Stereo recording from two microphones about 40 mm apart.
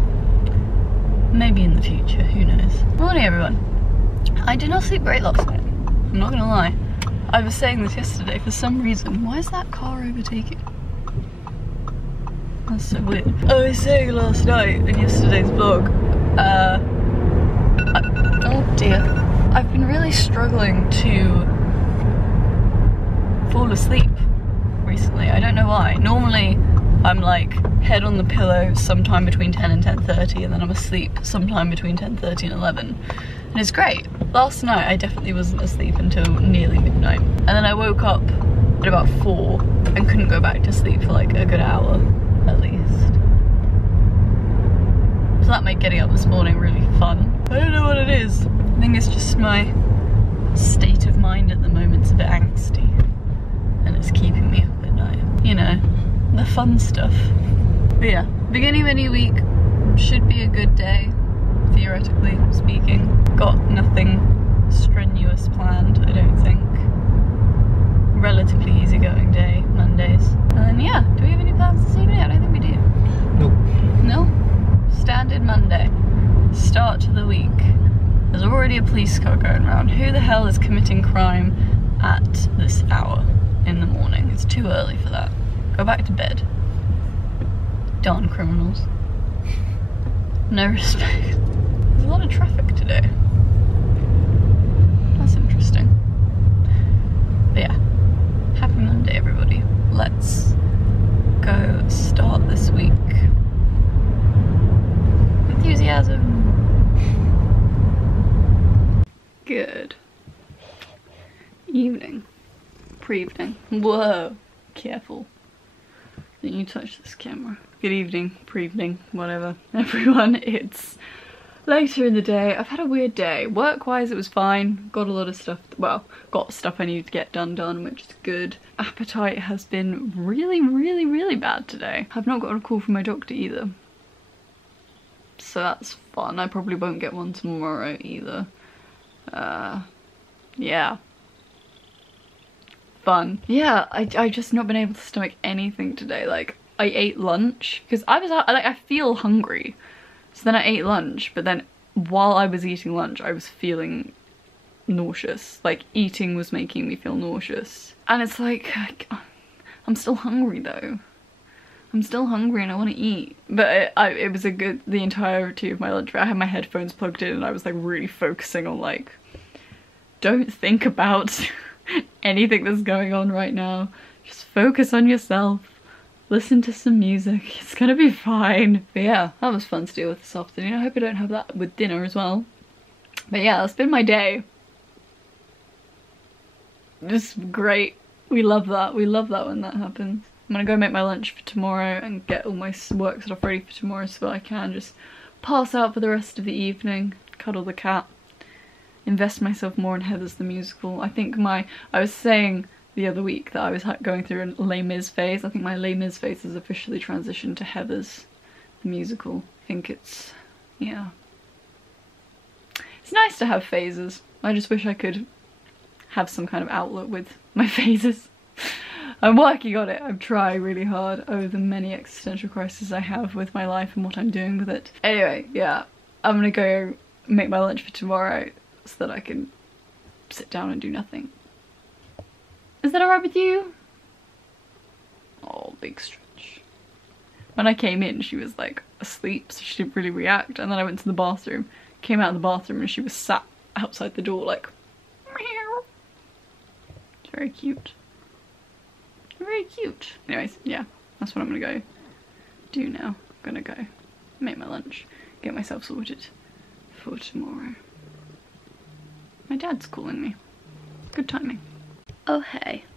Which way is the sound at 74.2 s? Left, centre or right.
Right.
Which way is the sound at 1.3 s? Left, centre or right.
Centre.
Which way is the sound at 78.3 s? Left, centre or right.
Centre.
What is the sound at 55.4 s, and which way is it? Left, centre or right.
Vehicle, centre.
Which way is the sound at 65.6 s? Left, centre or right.
Centre.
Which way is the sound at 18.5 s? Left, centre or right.
Centre.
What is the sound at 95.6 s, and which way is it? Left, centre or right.
Vehicle, centre.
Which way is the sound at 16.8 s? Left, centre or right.
Centre.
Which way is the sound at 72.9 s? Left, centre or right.
Right.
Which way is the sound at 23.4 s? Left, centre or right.
Centre.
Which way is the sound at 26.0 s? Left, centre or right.
Centre.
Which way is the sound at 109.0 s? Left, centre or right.
Centre.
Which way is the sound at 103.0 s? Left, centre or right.
Centre.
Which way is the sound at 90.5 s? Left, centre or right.
Centre.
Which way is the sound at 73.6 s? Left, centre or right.
Right.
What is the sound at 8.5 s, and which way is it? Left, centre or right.
A woman's voice, centre.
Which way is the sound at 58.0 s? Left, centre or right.
Centre.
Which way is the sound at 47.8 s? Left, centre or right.
Centre.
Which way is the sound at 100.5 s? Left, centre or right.
Centre.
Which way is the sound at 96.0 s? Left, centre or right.
Centre.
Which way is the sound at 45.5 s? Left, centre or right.
Centre.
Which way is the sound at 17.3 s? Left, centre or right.
Centre.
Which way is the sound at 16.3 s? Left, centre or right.
Centre.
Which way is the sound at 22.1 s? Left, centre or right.
Centre.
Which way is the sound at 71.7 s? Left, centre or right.
Centre.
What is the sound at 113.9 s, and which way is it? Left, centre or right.
Speech, centre.